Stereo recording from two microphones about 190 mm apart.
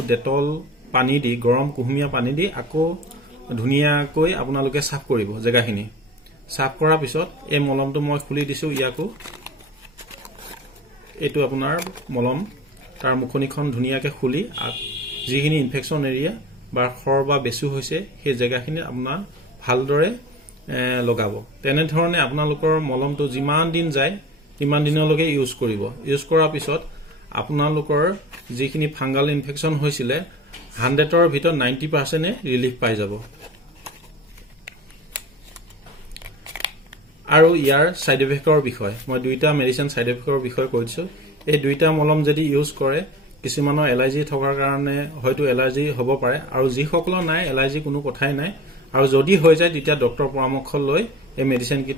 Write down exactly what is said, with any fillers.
Dettol পানী দি গৰম কুহুমীয়া পানী দি আকৌ ধুনীয়াকৈ আপোনালোকে সাফ কৰিব জেগাখিনি সাফ কৰাৰ পিছত এই মলমটো মই খুলি দিছো ইয়াকো এটো আপোনাৰ মলম তাৰ মুখনিখন ধুনীয়াকৈ খুলি যিখিনি ইনফেকশন এৰিয়া বা খৰ বা বেছু হৈছে সেই জেগাখিনি আপোনাৰ ভালদৰে লগাব তেনে ধৰণে আপোনালোকৰ মলমটো যিমান দিন যায় তিমান দিনলৈকে ইউজ কৰিব ইউজ কৰাৰ পিছত আপোনালোকৰ যিখিনি ফাঙ্গাল ইনফেকশন হৈছিলে হাণ্ড্ৰেডৰ ভিতৰত নাইণ্টি পাৰ্চেণ্ট ৰিলিফ পাই যাব আৰু ইয়াৰ সাইড ইফেক্টৰ বিষয় মই দুইটা মেডিচিন সাইড ইফেক্টৰ বিষয় কৈ দিছো এই দুইটা মলম যদি ইউজ কৰে কিছুমানৰ এলাৰ্জি থকাৰ কাৰণে হয়তো এলাৰ্জি হ'ব পাৰে আৰু যি সকলৰ নাই এলাৰ্জি কোনো কথাই নাই আৰু যদি হৈ যায় তেতিয়া ডক্টৰ পৰামৰ্শ লৈ এই মেডিচিন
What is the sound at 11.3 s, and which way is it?
Speech, 50° right (ahead or behind).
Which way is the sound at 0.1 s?
50° right (ahead or behind).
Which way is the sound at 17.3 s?
55° right (ahead or behind).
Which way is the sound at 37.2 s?
55° right (ahead or behind).